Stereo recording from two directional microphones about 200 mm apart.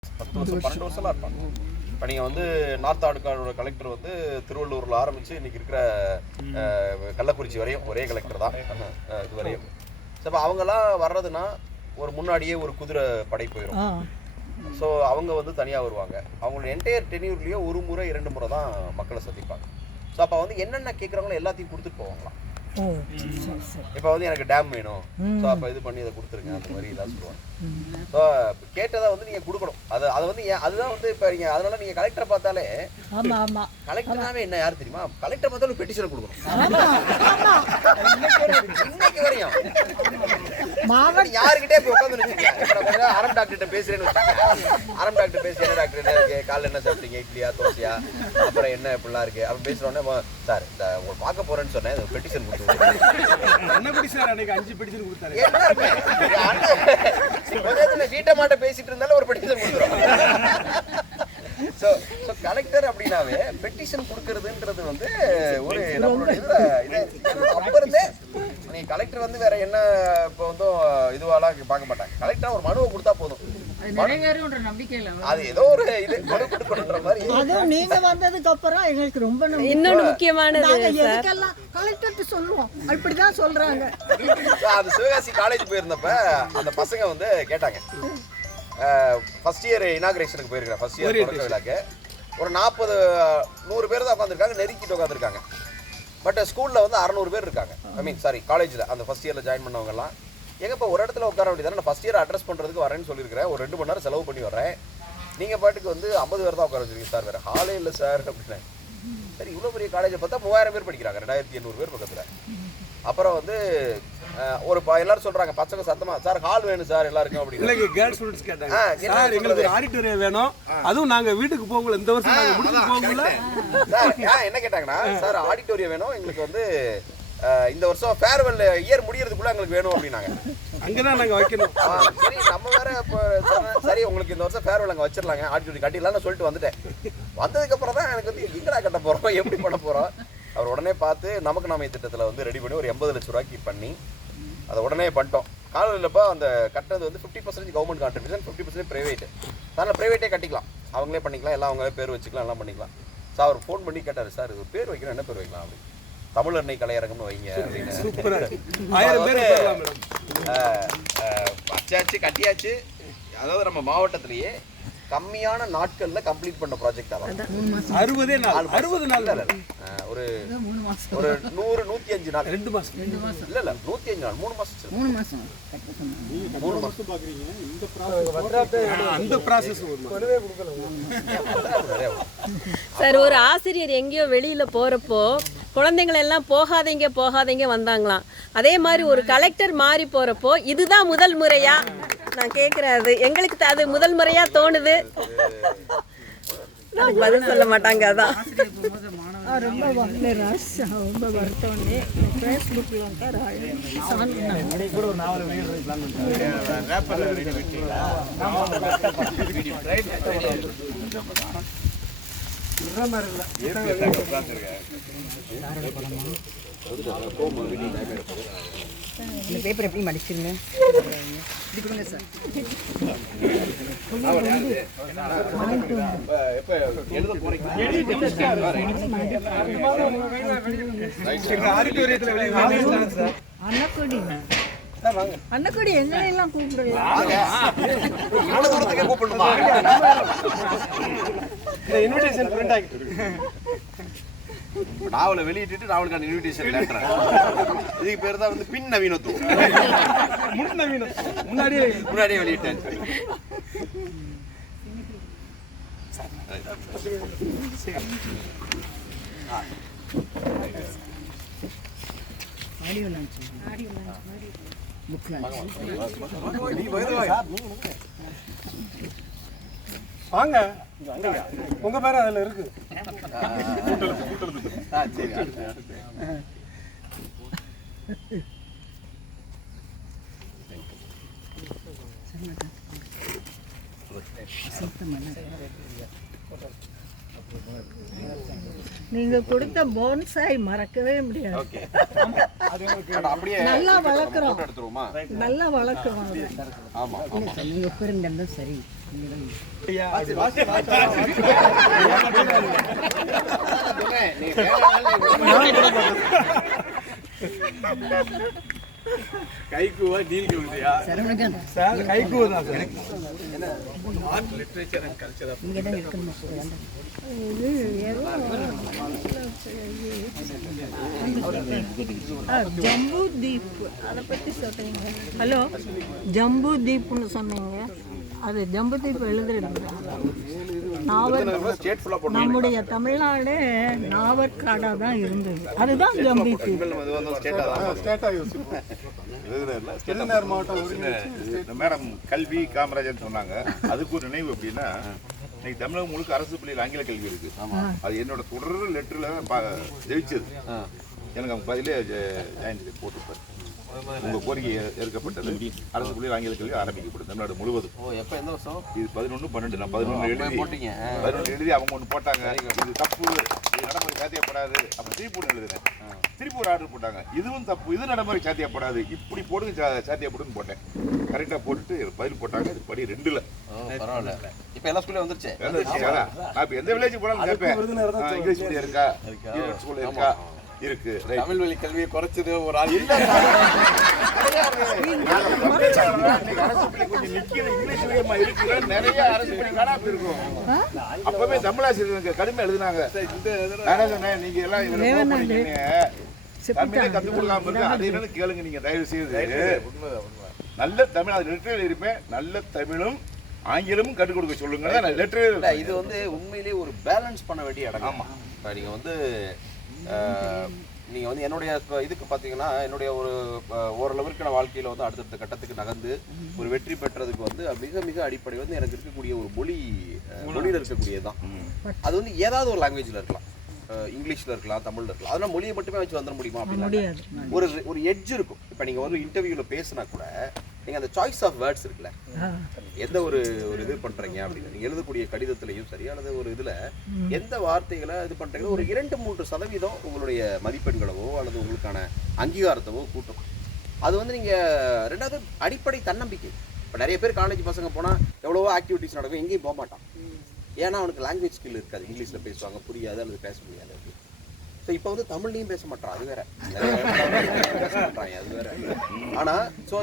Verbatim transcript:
பத்து வருஷம் பன்னெண்டு வருஷம்லாம் இருப்பாங்க. இப்போ நீங்கள் வந்து நார்த் ஆடுகாடோட கலெக்டர் வந்து திருவள்ளூரில் ஆரம்பித்து இன்றைக்கி இருக்கிற கள்ளக்குறிச்சி வரையும் ஒரே கலெக்டர் தான் இது வரையும். ஸோ இப்போ அவங்கெல்லாம் வர்றதுன்னா ஒரு முன்னாடியே ஒரு குதிரை படை போயிடும். ஸோ அவங்க வந்து தனியாக வருவாங்க. அவங்களோட என்டையர் டென்யூர்லேயே ஒரு முறை இரண்டு முறை தான் மக்களை சந்திப்பாங்க. ஸோ அப்போ வந்து என்னென்ன கேட்குறாங்களோ எல்லாத்தையும் கொடுத்துட்டு போவாங்களாம். இப்போ வந்து எனக்கு டேம் வேணும், ஸோ அப்போ இது பண்ணி இதை கொடுத்துருங்க அந்த மாதிரி இதாக சொல்லுவாங்க. ஸோ கேட்டதை வந்து நீங்கள் கொடுக்கணும். அது அதை வந்து அதுதான் வந்து இப்போ நீங்கள் அதனால நீங்கள் கலெக்டரை பார்த்தாலே கலெக்டர்னாவே என்ன யார் தெரியுமா, கலெக்டர் பார்த்தாலும் பெட்டிஷனை கொடுக்கணும். இன்னைக்கு வரையும் யாருக்கிட்டே போய் உட்காந்து அறம் டாக்டர்கிட்ட பேசுறேன்னு வச்சுக்கோங்க. அறம் டாக்டர் பேசி என்ன டாக்டர் என்ன இருக்கு, காலையில் என்ன சாப்பிட்டீங்க, இட்லியா தோசையா, அப்புறம் என்ன இப்படிலாம் இருக்கு அப்படி பேசுறோன்னே சார் இந்த உங்களை பார்க்க போறேன்னு சொன்னேன் பெட்டிஷன் கொடுத்து வீட்டை மாட்ட பேசிட்டு இருந்தாலும் ஒரு பெட்டிஷன் கொடுத்துரும். ஸோ ஸோ கலெக்டர் அப்படின்னாவே பெட்டிஷன் கொடுக்கறதுன்றது வந்து ஒரு நம்மளுடைய இதில் அப்போ இருந்தே நீங்கள் கலெக்டர் வந்து வேற என்ன இப்போ வந்து இதுவாலாம் பார்க்க மாட்டாங்க. கலெக்டர் ஒரு மனுவை கொடுத்தா போதும், அது ஏதோ ஒரு இது மனு கொடுக்கணுன்ற மாதிரி. அதுவும் நீங்க வந்ததுக்கு அப்புறம் எங்களுக்கு ரொம்ப இன்னொன்று முக்கியமானது எதுக்கெல்லாம் கலெக்டர்கிட்ட சொல்லுவோம், அப்படிதான் சொல்றாங்க. அது சிவகாசி காலேஜ் போயிருந்தப்ப அந்த பசங்க வந்து கேட்டாங்க, ஃபர்ஸ்ட் இயர் இனாகிரேஷனுக்கு போயிருக்கிறேன், ஃபர்ஸ்ட் இயர் தொடக்க விழாக்கு ஒரு நாற்பது நூறு பேர் தான் உட்காந்துருக்காங்க, நெருக்கிட்டு உட்காந்துருக்காங்க. பட் ஸ்கூலில் வந்து அறநூறு பேர் இருக்காங்க. ஐ மீன் சாரி காலேஜில் அந்த ஃபஸ்ட் இயரில் ஜாயின் பண்ணவங்கலாம் எங்கே இப்போ ஒரு இடத்துல உட்கார வேண்டியதானே, நான் ஃபஸ்ட் இயர் அட்ரஸ் பண்ணுறதுக்கு வரேன்னு சொல்லியிருக்கிறேன், ஒரு ரெண்டு மணி நேரம் செலவு பண்ணி வரேன், நீங்கள் பாட்டுக்கு வந்து ஐம்பது பேர் தான் உட்கார வச்சுருக்கீங்க சார், வேறு ஹாலே இல்லை சார் அப்படின்னு. சரி இவ்வளோ பெரிய காலேஜை பார்த்தா மூவாயிரம் பேர் படிக்கிறாங்க, ரெண்டாயிரத்தி எண்ணூறு பேர் பக்கத்தில். அப்புறம் வந்து ஒரு எல்லாரும் சொல்றாங்க பச்சை சத்தமா சார் ஹால் வேணும் சார் எல்லாருக்கும் அப்படின்னு கேர்ள்ஸ் ஸ்டூடண்ட்ஸ் கேட்டாங்க. சார் எங்களுக்கு ஆடிட்டோரியம் வேணும், அதுவும் நாங்க வீட்டுக்கு போகல இந்த வருஷம் நாங்க முடிச்சு போகல சார். என்ன கேட்டாங்கன்னா சார் ஆடிட்டோரியம் வேணும் எங்களுக்கு வந்து இந்த வருஷம் ஃபேர்வெல் இயர் முடியறதுக்குள்ள எங்களுக்கு வேணும் அப்படின்னாங்க. அங்கதான் நாங்க வைக்கணும். சரி நம்ம வேற சரி உங்களுக்கு இந்த வருஷம் ஃபேர்வெல் அங்கே வச்சிடலாங்க ஆடிட்டோரியம் கட்டிடலாம்னு சொல்லிட்டு வந்துட்டேன். வந்ததுக்கு அப்புறம் தான் எனக்கு வந்து எங்கடா கட்ட போறோம் எப்படி பண்ண போறோம். அவர் உடனே பார்த்து நமக்கு நாம திட்டத்தில் வந்து ரெடி பண்ணி ஒரு எண்பது லட்ச ரூபாய்க்கு பண்ணி அதை உடனே பண்ணிட்டோம். காலம் இல்லைப்பா அந்த கட்டுறது வந்து fifty percentage government contribution, fifty percentage private. அதனால் ப்ரைவேட்டே கட்டிக்கலாம், அவங்களே பண்ணிக்கலாம், எல்லாம் அவங்களே பேர் வச்சுக்கலாம், எல்லாம் பண்ணிக்கலாம். சார் அவர் ஃபோன் பண்ணி கேட்டார், சார் இது பேர் வைக்கணும் என்ன பேர் வைக்கலாம் அப்படின்னு. தமிழ் அன்னை கலையரங்கம்னு வைங்க அப்படின்னு. வச்சாச்சு கட்டியாச்சு. அதாவது நம்ம மாவட்டத்திலேயே கம்மியான நாட்கள்ல கம்ப்ளீட் பண்ண ப்ராஜெக்ட் அதான் அறுபதே நாள் அறுபது நாள் ஒரு ஒரு நூறு நூத்தி அஞ்சு நாள் ரெண்டு மாசம் இல்ல இல்ல நூத்தி அஞ்சு நாள் மூணு மாசம் மூணு மாசம் மூணு மாசம் பாக்குறீங்க. இந்த ப்ராசஸ் அந்த ப்ராசஸ் ஒருவே கொடுக்கல சார். ஒரு ஆசிரியர் எங்கேயோ வெளியில போறப்போ குழந்தைங்களை எல்லாம் போகாதீங்க போகாதீங்க வந்தாங்களாம். அதே மாதிரி ஒரு கலெக்டர் மாறி போறப்போ இதுதான் முதல் முறையா நான் கேட்குறேன், அது எங்களுக்கு அது முதல் முறையா தோணுது. பதில் சொல்ல மாட்டாங்க. அதான் ரொம்ப ரொம்ப வருத்தம்னு ஃபேஸ்புக்கில் இந்த பேப்பர் எப்படி மடிச்சிருங்க இது கொடுங்க சார். அன்னக்குடி எங்களையெல்லாம் கூப்பிடுங்க. இன்விடேஷன் பிரிண்ட் ஆகிட்டு நாவலை வெளியிட்டு நாவலுக்கான இன்விடேஷன் லெட்டர். இதுக்கு பேர் தான் வந்து பின் நவீனத்துவம். முன் நவீனத்துவம் முன்னாடியே முன்னாடியே வெளியிட்டேன். வாங்க உங்க பேரு அதுல இருக்கு. நீங்க கொடுத்த போன்சாய் மறக்கவே முடியாது. நல்லா வளர்க்குறோம், நல்லா வளர்க்குறோம். நீங்க பெருங்க சரி. கைக்குவா டீல் கொடுத்தியா? சரவணகாந்த் சார் கைக்குவா தான் சார். என்ன art literature and culture of இங்க தான் இருக்கணும் சார். இது ஏதோ ஜம்பு தீப் அத பத்தி சொல்றீங்க. ஹலோ ஜம்பு தீப்னு சொன்னீங்க. அது ஜம்பு தீப் எழுதுறீங்க. நாவல் நம்முடைய தமிழ்நாடு நாவற்காடாக தான் இருந்தது. அதுதான் ஜம்பு தீப். மேடம் கல்வி காமராஜர் சொன்னாங்க. அதுக்கு ஒரு நினைவு அப்படின்னா இன்னைக்கு தமிழகம் முழுக்க அரசு பள்ளியில் ஆங்கில கல்வி இருக்கு. அது என்னோட தொடர் லெட்டர்ல ஜெயிச்சது. எனக்கு அவங்க பதிலே ஜாயின் போட்டுருப்பாரு. உங்க கோரிக்கை ஏற்கப்பட்டது. அரசு பள்ளியில் ஆங்கில கல்வி ஆரம்பிக்கப்படும் தமிழ்நாடு முழுவதும். எப்ப எந்த வருஷம்? இது பதினொன்று பன்னெண்டு நான் பதினொன்று எழுதி போட்டீங்க. பதினொன்று எழுதி அவங்க ஒன்று போட்டாங்க. இது தப்பு, இது நடைமுறை சாத்தியப்படாது. அப்ப திருப்பி ஒன்று எழுதுனேன். திருப்பி ஒரு ஆர்டர் போட்டாங்க. இதுவும் தப்பு, இது நடைமுறை சாத்தியப்படாது. இப்படி போடுங்க சாத்தியப்படுன்னு போட்டேன். கரெக்டா போட்டுட்டு பதில் போட்டாங்க. இது படி ரெண்டுல பரவாயில்ல. இப்ப எல்லா ஸ்கூல்ல வந்துருச்சு. நான் இப்ப எந்த வில்லேஜ் போனாலும் கேட்பேன், இங்கிலீஷ் மீடியம் இருக்கா, ஸ்கூல்ல இருக்கா? இருக்கு. தமிழ் வழி கல்வியை குறைச்சது ஒரு ஆள் இல்ல. இங்கிலீஷ் மீடியமா இருக்கு, நிறைய அரசு பள்ளி காணாம இருக்கும். அப்பவே தமிழாசிரியர் கடுமை எழுதுனாங்க. நீங்க எல்லாம் தமிழை கத்துக் கொடுக்காம இருக்கு. அது என்னன்னு கேளுங்க நீங்க தயவு செய்து. நல்ல தமிழ் அது லெட்டரில் இருப்பேன். நல்ல தமிழும் ஆங்கிலமும் கற்றுக் கொடுக்க சொல்லுங்க. லெட்டர் இது வந்து உண்மையிலேயே ஒரு பேலன்ஸ் பண்ண வேண்டிய இடம். ஆமா, நீங்க வந்து நீங்கள் வந்து என்னுடைய இதுக்கு பார்த்தீங்கன்னா என்னுடைய ஒரு ஓரளவிற்கான வாழ்க்கையில் வந்து அடுத்தடுத்த கட்டத்துக்கு நகர்ந்து ஒரு வெற்றி பெற்றதுக்கு வந்து மிக மிக அடிப்படை வந்து எனக்கு இருக்கக்கூடிய ஒரு மொழி மொழியில் இருக்கக்கூடியது தான். அது வந்து ஏதாவது ஒரு லாங்குவேஜில் இருக்கலாம், இங்கிலீஷில் இருக்கலாம், தமிழில் இருக்கலாம். அதனால் மொழியை மட்டுமே வச்சு வந்துட முடியுமா அப்படின்னா ஒரு ஒரு எட்ஜ் இருக்கும். இப்போ நீங்கள் வந்து இன்டர்வியூவில் பேசினா கூட நீங்கள் அந்த சாய்ஸ் ஆஃப் வேர்ட்ஸ் இருக்குல்ல, எந்த ஒரு ஒரு இது பண்ணுறீங்க அப்படின்னு நீங்கள் எழுதக்கூடிய கடிதத்துலையும் சரி அல்லது ஒரு இதில் எந்த வார்த்தைகளை இது பண்ணுறீங்களோ ஒரு இரண்டு மூன்று சதவீதம் உங்களுடைய மதிப்பெண்களவோ அல்லது உங்களுக்கான அங்கீகாரத்தவோ கூட்டும். அது வந்து நீங்கள் ரெண்டாவது அடிப்படை தன்னம்பிக்கை. இப்போ நிறைய பேர் காலேஜ் பசங்க போனால் எவ்வளவோ ஆக்டிவிட்டிஸ் நடக்கும், எங்கேயும் போக மாட்டான். ஏன்னா அவனுக்கு லாங்குவேஜ் ஸ்கில் இருக்காது, இங்கிலீஷில் பேசுவாங்க, புரியாது அல்லது பேச முடியாது. ஸோ இப்போ வந்து தமிழ்லையும் பேச மாட்டான், அது வேற பேச மாட்டாங்க, அது வேற. ஆனால் ஸோ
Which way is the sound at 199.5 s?
45° right (ahead or behind).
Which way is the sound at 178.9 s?
50° left (ahead or behind).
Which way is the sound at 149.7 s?
Centre (ahead or behind).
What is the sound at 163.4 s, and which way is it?
Speech, 35° left (ahead or behind).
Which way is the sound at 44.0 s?
35° right (ahead or behind).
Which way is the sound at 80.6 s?
35° right (ahead or behind).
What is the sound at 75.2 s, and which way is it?
Speech, centre (ahead or behind).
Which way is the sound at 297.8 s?
50° right (ahead or behind).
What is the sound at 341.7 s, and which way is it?
Speech, 10° right (ahead or behind).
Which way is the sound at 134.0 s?
Centre (ahead or behind).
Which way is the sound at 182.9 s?
25° left (ahead or behind).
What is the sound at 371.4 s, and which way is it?
Speech, 5° right (ahead or behind).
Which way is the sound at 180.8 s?
50° right (ahead or behind).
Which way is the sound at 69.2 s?
Centre (ahead or behind).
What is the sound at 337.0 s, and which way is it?
Speech, 5° right (ahead or behind).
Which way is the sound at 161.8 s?
55° left (ahead or behind).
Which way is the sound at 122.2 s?
50° right (ahead or behind).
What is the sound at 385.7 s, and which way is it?
Speech, 55° right (ahead or behind).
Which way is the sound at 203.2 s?
50° right (ahead or behind).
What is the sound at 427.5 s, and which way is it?
Speech, 15° left (ahead or behind).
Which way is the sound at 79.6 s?
20° left (ahead or behind).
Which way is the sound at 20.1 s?
5° right (ahead or behind).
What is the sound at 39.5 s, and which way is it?
Speech, 40° right (ahead or behind).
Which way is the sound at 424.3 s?
Centre (ahead or behind).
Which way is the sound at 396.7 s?
50° right (ahead or behind).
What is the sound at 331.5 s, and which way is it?
Speech, centre (ahead or behind).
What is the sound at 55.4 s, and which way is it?
Speech, 45° right (ahead or behind).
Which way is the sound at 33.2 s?
35° right (ahead or behind).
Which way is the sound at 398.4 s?
5° right (ahead or behind).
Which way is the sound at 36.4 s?
35° right (ahead or behind).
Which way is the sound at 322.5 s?
40° right (ahead or behind).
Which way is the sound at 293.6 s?
50° right (ahead or behind).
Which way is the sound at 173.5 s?
Centre (ahead or behind).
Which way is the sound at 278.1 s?
50° right (ahead or behind).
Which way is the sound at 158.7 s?
55° left (ahead or behind).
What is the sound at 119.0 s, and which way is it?
Speech, 55° left (ahead or behind).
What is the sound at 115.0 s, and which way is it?
Speech, centre (ahead or behind).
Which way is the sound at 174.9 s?
50° right (ahead or behind).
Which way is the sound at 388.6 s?
55° right (ahead or behind).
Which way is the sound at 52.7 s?
40° right (ahead or behind).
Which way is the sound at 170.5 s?
55° right (ahead or behind).